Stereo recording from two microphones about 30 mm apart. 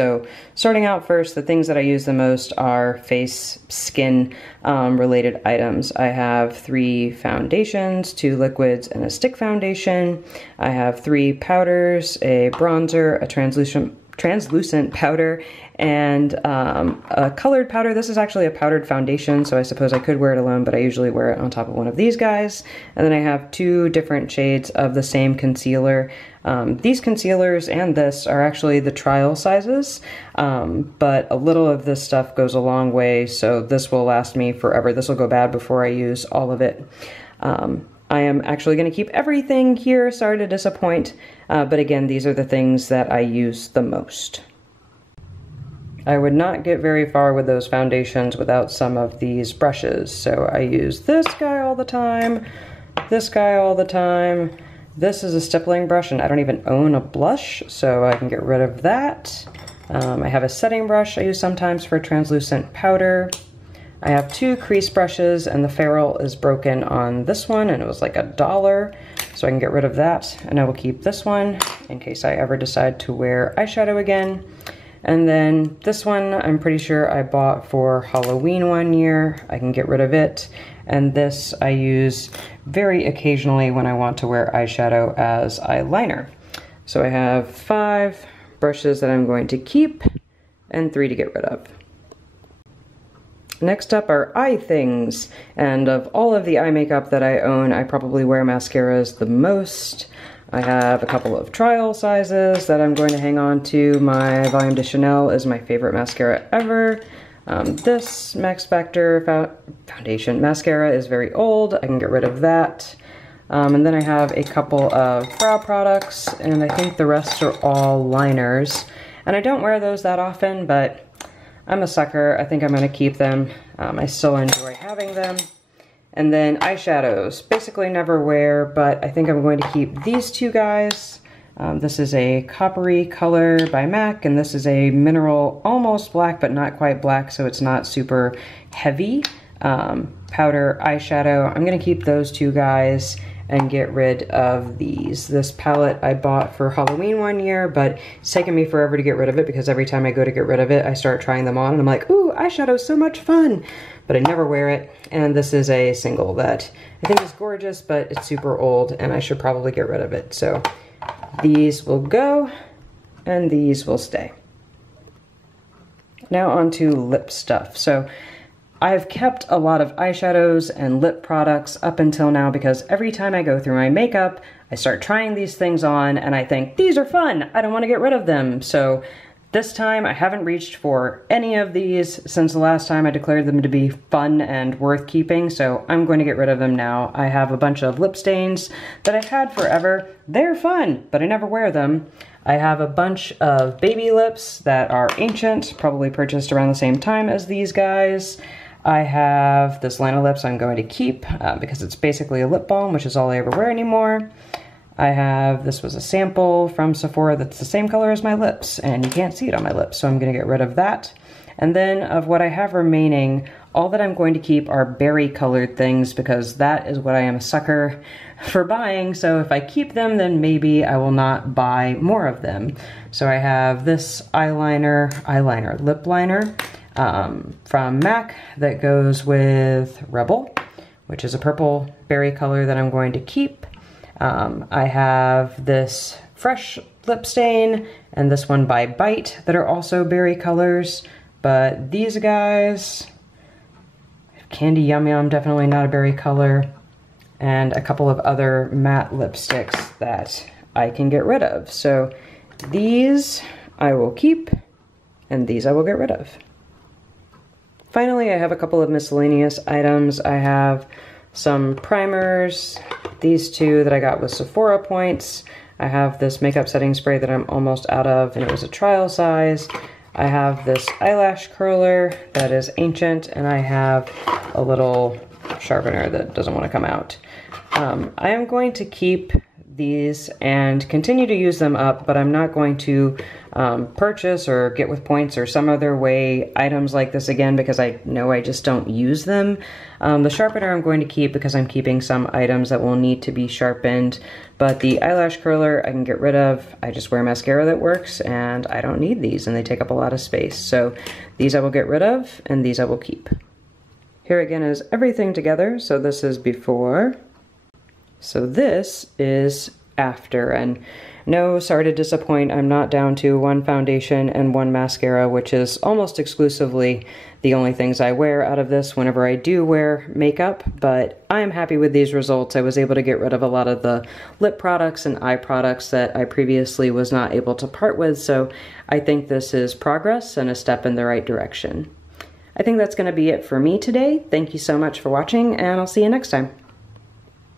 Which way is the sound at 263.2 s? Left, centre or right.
Centre.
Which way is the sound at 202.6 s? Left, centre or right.
Centre.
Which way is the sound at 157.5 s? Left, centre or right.
Centre.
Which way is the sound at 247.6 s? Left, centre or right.
Centre.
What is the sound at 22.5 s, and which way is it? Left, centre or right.
Speech, centre.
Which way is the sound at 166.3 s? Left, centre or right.
Centre.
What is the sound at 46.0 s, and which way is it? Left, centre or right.
Speech, centre.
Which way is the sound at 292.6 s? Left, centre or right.
Centre.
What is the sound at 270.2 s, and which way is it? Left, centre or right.
Speech, centre.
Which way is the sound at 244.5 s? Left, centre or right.
Centre.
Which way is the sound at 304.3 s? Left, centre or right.
Centre.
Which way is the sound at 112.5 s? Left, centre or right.
Centre.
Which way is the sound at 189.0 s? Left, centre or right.
Left.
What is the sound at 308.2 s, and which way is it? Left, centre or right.
Speech, centre.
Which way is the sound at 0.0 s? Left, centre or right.
Centre.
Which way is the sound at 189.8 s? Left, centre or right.
Centre.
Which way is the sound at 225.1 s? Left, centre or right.
Centre.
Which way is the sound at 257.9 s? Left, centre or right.
Centre.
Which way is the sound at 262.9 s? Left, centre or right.
Centre.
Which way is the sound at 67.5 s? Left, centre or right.
Centre.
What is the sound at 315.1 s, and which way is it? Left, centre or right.
Speech, centre.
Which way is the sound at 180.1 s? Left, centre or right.
Centre.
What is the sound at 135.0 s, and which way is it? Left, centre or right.
Speech, centre.